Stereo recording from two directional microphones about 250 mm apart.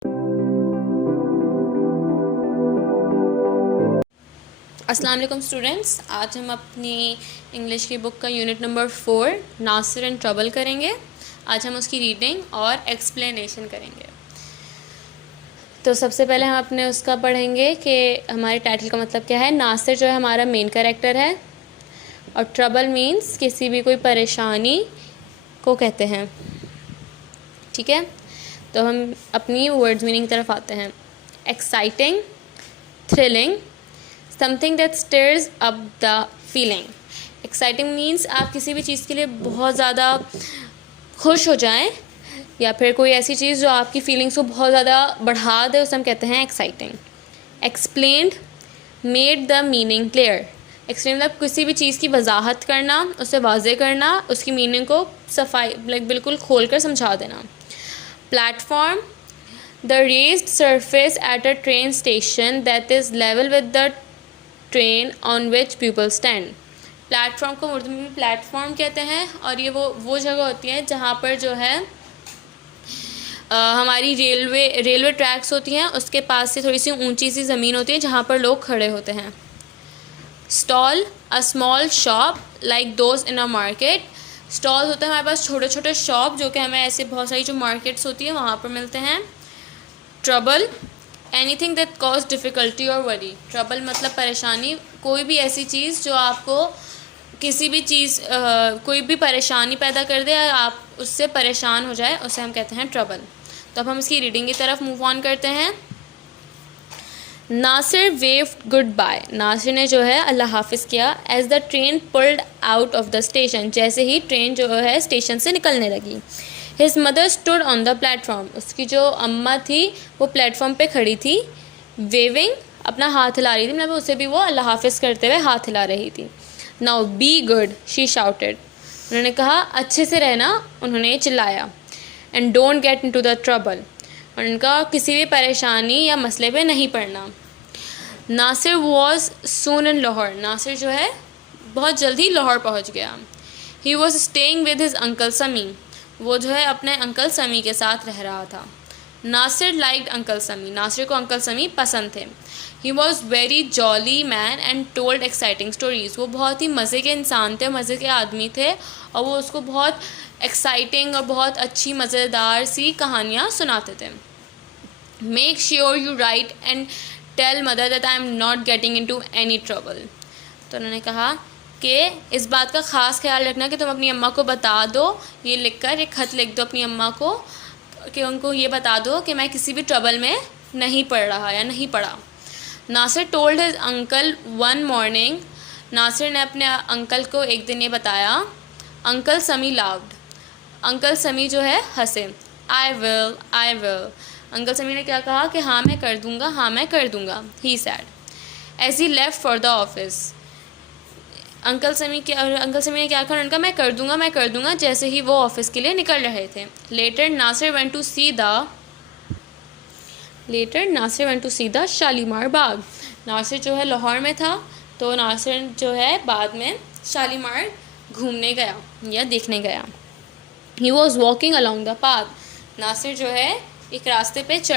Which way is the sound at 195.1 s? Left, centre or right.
Centre.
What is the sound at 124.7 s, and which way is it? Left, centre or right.
A woman's voice, right.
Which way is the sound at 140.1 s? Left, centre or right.
Right.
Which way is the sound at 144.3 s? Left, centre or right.
Right.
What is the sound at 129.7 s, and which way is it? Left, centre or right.
A woman's voice, right.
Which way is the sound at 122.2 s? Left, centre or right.
Right.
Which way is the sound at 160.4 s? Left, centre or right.
Right.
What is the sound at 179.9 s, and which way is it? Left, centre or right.
A woman's voice, right.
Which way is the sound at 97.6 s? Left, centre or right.
Right.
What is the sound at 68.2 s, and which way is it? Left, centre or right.
A woman's voice, right.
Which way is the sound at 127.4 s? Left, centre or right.
Right.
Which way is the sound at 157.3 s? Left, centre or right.
Right.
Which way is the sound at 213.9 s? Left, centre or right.
Right.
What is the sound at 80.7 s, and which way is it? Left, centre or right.
A woman's voice, right.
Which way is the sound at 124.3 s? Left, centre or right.
Centre.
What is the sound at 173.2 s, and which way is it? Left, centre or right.
A woman's voice, right.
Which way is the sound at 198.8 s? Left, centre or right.
Right.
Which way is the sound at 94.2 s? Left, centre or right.
Right.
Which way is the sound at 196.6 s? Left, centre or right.
Right.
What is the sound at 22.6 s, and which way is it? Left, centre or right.
A woman's voice, right.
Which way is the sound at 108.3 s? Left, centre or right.
Right.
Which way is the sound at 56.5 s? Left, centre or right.
Right.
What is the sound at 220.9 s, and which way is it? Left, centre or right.
A woman's voice, right.